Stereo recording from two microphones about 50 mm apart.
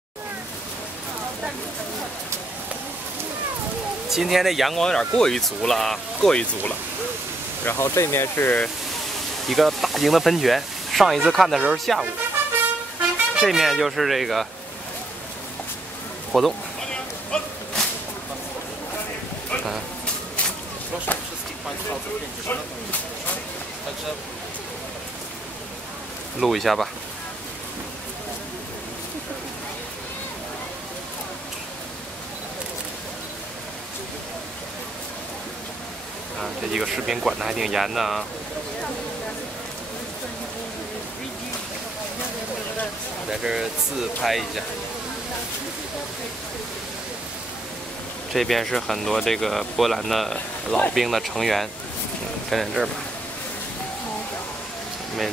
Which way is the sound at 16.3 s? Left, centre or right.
Centre.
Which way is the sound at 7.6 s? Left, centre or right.
Left.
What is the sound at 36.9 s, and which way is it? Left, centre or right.
Speech, centre.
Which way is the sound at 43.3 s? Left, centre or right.
Centre.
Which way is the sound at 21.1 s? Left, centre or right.
Left.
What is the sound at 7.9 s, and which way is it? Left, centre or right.
Speech, left.